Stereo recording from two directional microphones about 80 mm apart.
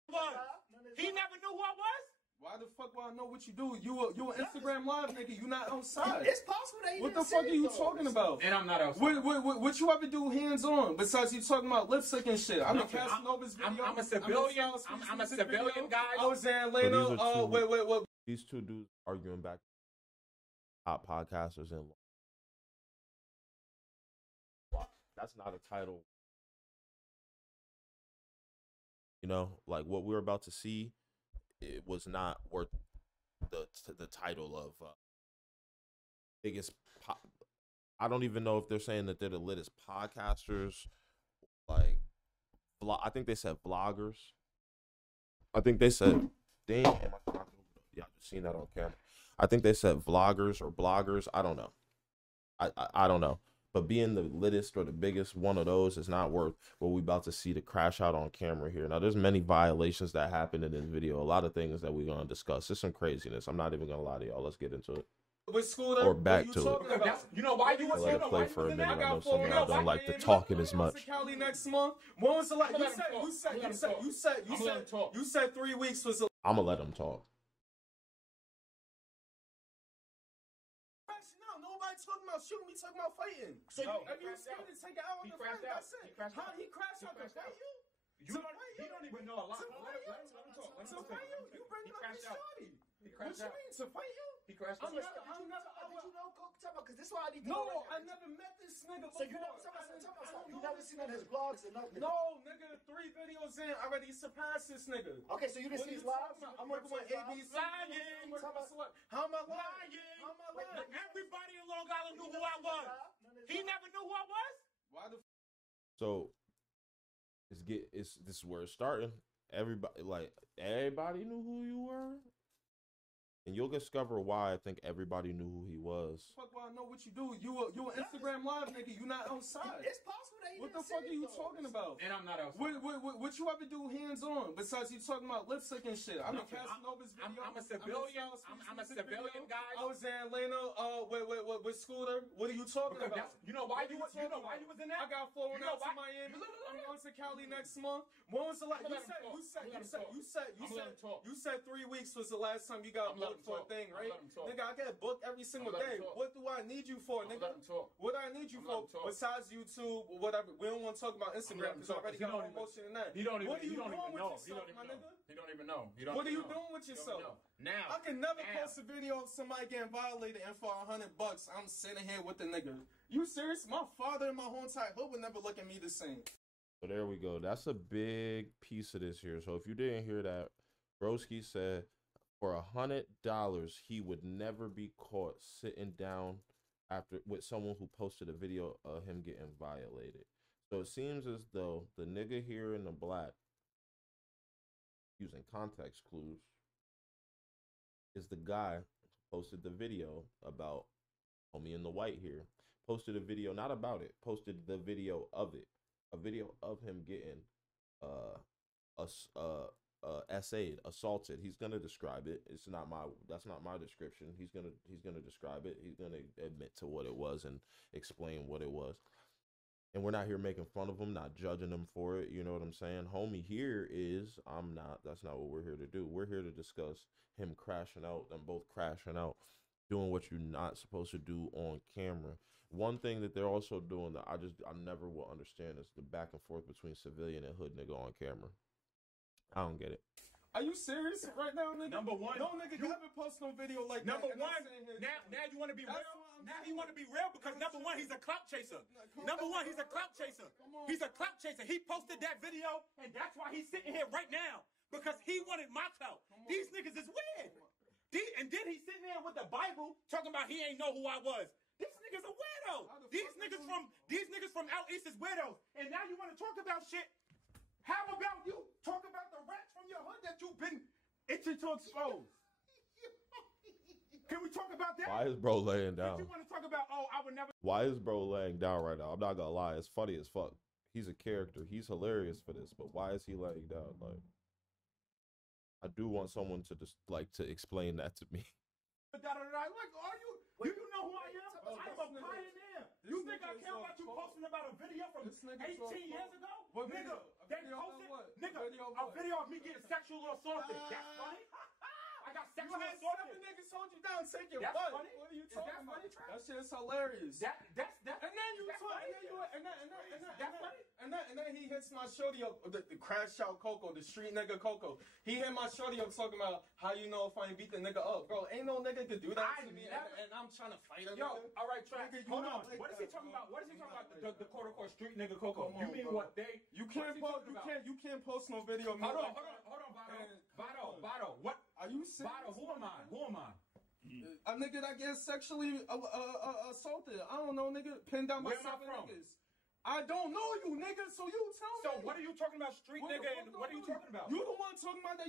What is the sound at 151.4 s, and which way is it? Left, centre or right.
Speech, centre.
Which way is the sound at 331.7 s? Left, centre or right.
Centre.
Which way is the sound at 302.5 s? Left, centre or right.
Centre.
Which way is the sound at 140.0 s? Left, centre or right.
Centre.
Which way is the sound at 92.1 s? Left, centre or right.
Centre.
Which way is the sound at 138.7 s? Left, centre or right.
Centre.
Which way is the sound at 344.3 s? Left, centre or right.
Centre.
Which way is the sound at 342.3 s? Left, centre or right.
Centre.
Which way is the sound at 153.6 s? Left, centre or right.
Centre.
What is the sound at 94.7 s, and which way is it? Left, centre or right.
A man's voice, centre.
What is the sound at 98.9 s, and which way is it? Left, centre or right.
A man's voice, centre.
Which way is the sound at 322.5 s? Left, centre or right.
Centre.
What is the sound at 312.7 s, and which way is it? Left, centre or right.
A man's voice, centre.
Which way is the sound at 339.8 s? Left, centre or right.
Centre.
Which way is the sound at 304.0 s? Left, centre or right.
Centre.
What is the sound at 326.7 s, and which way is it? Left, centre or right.
A man's voice, centre.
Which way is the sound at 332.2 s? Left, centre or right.
Centre.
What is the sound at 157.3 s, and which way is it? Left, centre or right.
A man's voice, centre.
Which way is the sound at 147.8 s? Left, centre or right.
Centre.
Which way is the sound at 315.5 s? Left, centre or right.
Centre.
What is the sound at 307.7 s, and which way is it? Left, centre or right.
Chuckle, centre.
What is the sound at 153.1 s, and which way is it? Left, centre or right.
Speech, centre.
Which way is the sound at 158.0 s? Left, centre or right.
Centre.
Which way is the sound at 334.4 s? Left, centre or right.
Centre.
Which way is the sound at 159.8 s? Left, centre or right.
Centre.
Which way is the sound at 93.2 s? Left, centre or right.
Centre.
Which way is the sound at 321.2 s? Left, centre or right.
Centre.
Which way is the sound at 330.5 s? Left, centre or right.
Centre.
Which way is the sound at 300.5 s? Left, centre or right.
Centre.